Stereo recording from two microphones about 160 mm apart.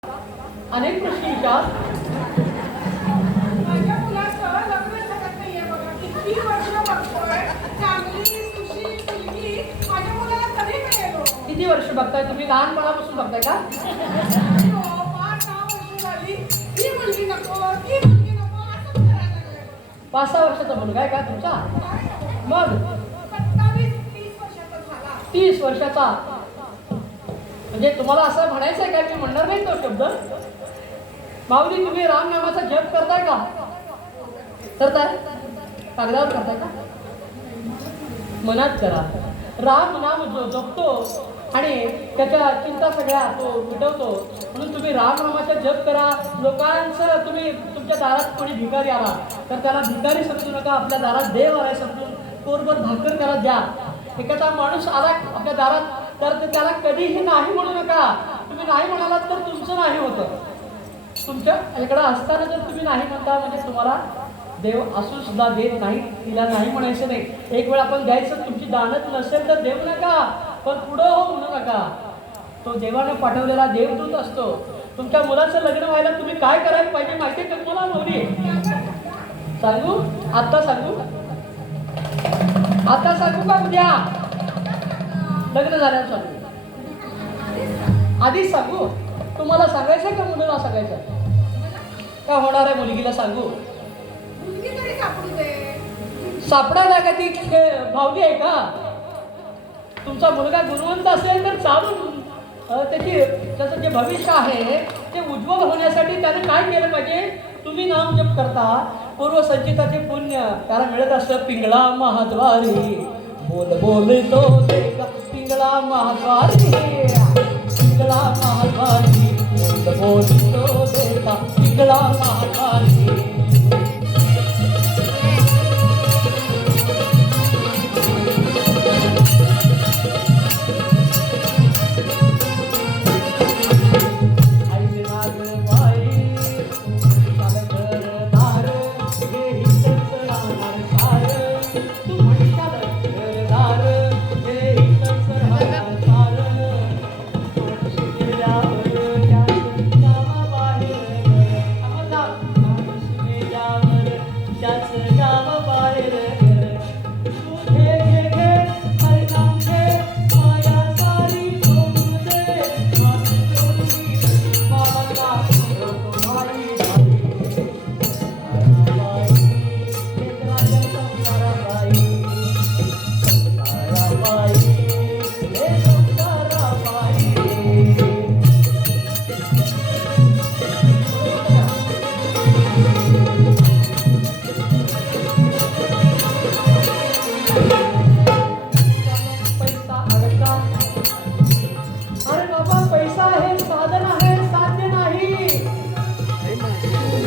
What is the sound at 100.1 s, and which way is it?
A woman's voice, 35° right (ahead or behind).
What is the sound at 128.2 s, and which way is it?
Music, 35° right (ahead or behind).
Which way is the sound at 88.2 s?
35° right (ahead or behind).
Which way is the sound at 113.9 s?
35° right (ahead or behind).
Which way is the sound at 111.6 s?
35° right (ahead or behind).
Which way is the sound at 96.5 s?
35° right (ahead or behind).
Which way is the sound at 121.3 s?
35° right (ahead or behind).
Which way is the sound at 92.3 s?
35° right (ahead or behind).